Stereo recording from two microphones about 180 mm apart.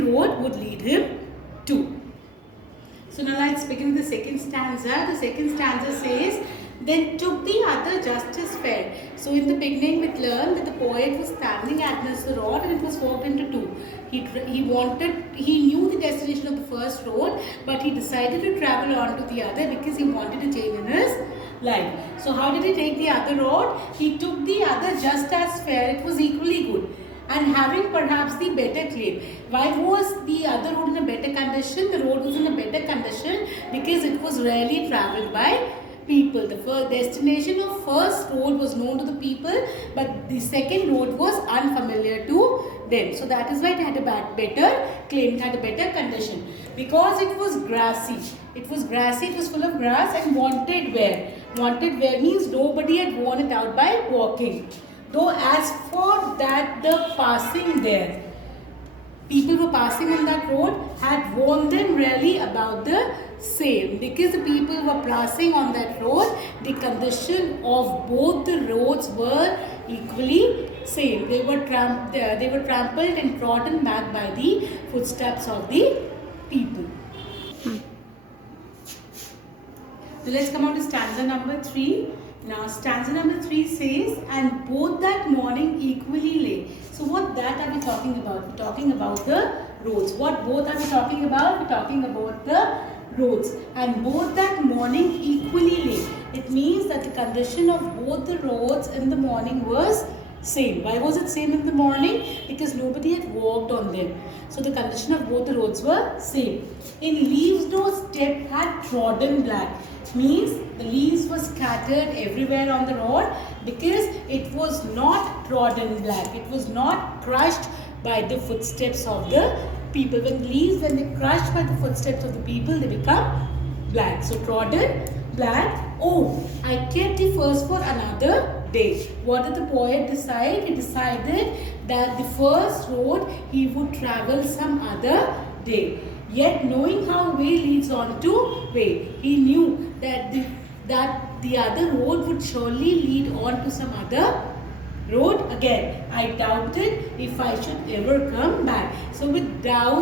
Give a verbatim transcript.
What would lead him to? So now let's begin the second stanza. The second stanza says, then took the other justice fair. So in the beginning we learned that the poet was standing against the rod and it was forked into two. He, he wanted, he knew the destination of the first road, but he decided to travel on to the other because he wanted a change in his life. So how did he take the other road? He took the other just as fair. It was equally good and having perhaps the better claim. Why was the other road in a better condition? The road was in a better condition because it was rarely travelled by people. The first destination of first road was known to the people, but the second road was unfamiliar to them. So that is why it had a better claim, it had a better condition. Because it was grassy. It was grassy, it was full of grass and wanted wear. Wanted wear means nobody had worn it out by walking. Though as for that the passing there, people who were passing on that road had worn them really about the same, because the people who were passing on that road, the condition of both the roads were equally same. They were tramp they were trampled and trodden back by the footsteps of the people. Hmm. So let's come on to stanza number three. Now stanza number three says, and both that morning equally lay. So what that are we talking about? We're talking about the roads. What both are we talking about? We're talking about the roads. And both that morning equally lay. It means that the condition of both the roads in the morning was same. Why was it same in the morning? Because nobody had walked on them. So the condition of both the roads were same. In leaves no step had trodden black. Means the leaves were scattered everywhere on the road because it was not trodden black. It was not crushed by the footsteps of the people. When leaves, when they crushed by the footsteps of the people, they become black. So trodden black. Oh, I kept the first for another day. What did the poet decide? He decided that the first road he would travel some other day. Yet knowing how way leads on to way, he knew that the, that the other road would surely lead on to some other road again. I doubted if I should ever come back. So with doubt,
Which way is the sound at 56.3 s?
40° left (ahead or behind).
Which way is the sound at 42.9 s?
50° left (ahead or behind).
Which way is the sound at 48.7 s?
45° left (ahead or behind).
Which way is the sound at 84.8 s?
45° left (ahead or behind).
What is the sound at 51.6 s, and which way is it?
A woman's voice, 35° left (ahead or behind).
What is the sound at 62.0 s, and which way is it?
A woman's voice, 45° left (ahead or behind).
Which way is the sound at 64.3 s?
50° left (ahead or behind).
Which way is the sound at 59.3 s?
50° left (ahead or behind).